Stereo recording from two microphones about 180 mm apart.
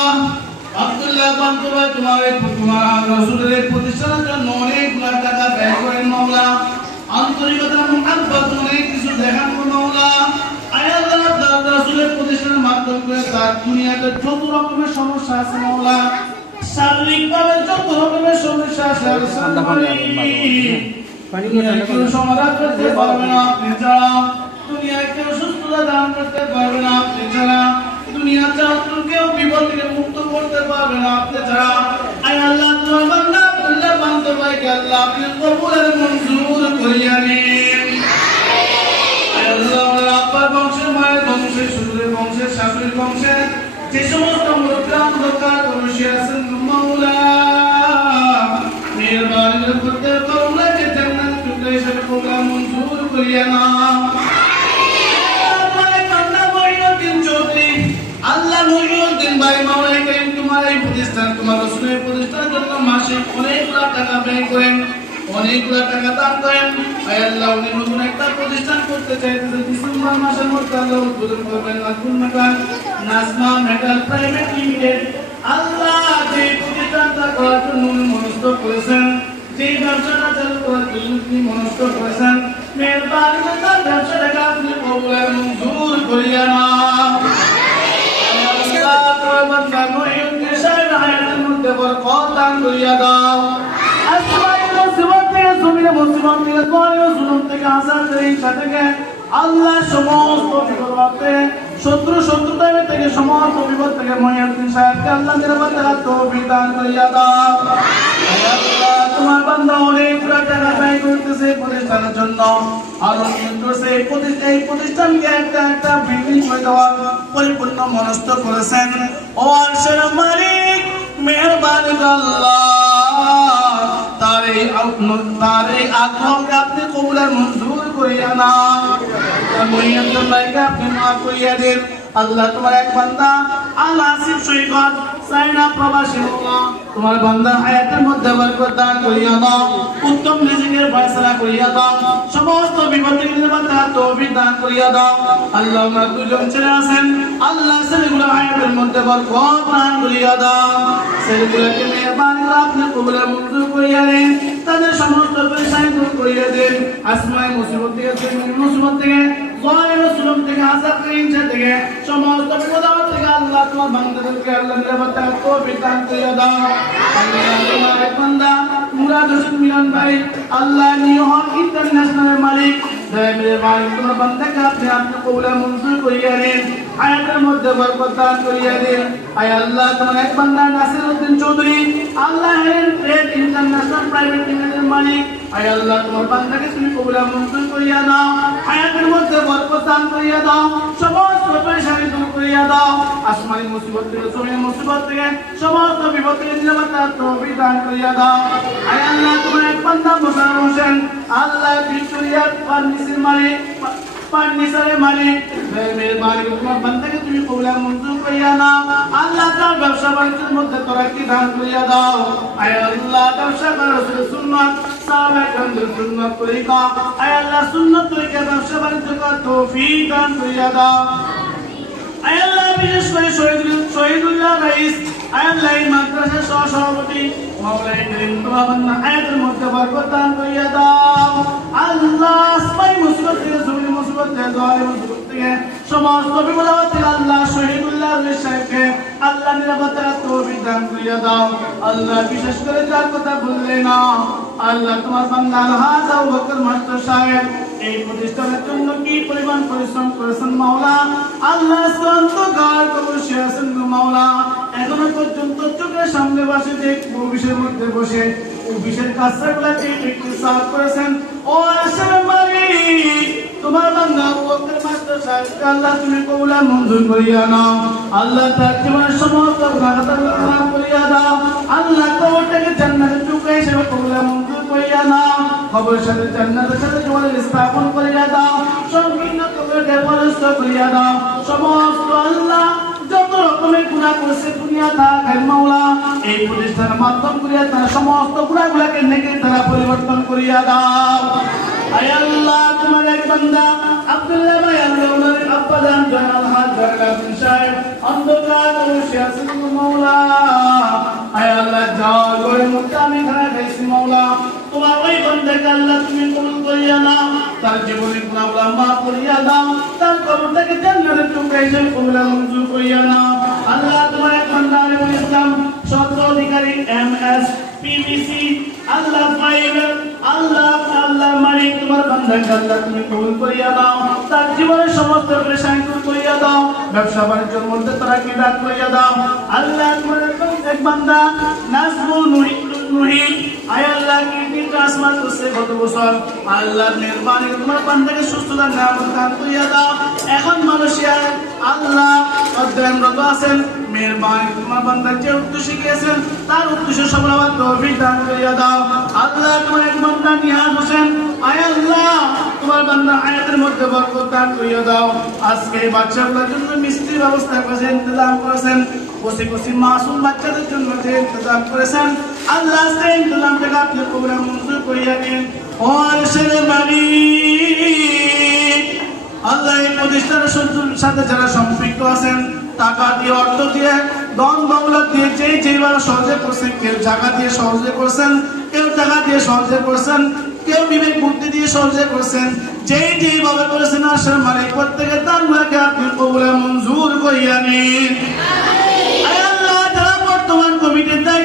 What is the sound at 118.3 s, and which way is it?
Speech, 20° right (ahead or behind).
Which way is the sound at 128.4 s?
10° right (ahead or behind).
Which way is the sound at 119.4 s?
15° right (ahead or behind).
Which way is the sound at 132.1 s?
15° right (ahead or behind).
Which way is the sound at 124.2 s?
Centre (ahead or behind).